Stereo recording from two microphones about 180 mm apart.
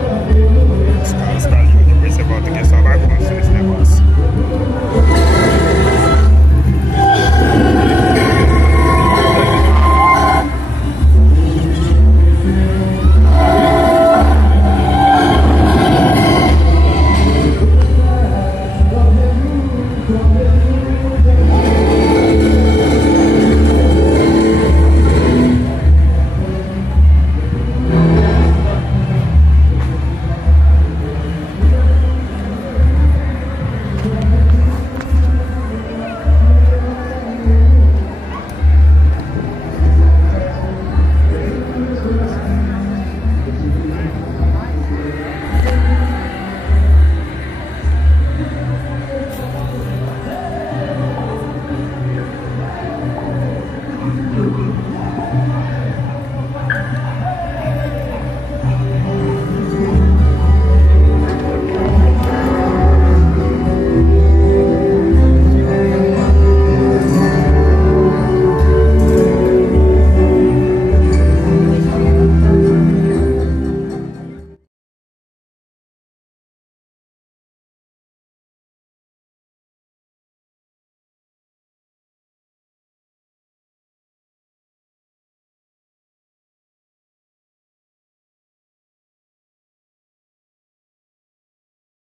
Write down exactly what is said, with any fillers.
Nostalgico, di queste volte che sto là con queste cose.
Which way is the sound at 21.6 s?
60° left (ahead or behind).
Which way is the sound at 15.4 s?
Centre (ahead or behind).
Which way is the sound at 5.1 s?
80° left.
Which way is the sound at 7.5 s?
Centre (ahead or behind).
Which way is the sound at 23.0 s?
75° left (ahead or behind).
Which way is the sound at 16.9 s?
45° left (ahead or behind).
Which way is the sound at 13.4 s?
20° right (ahead or behind).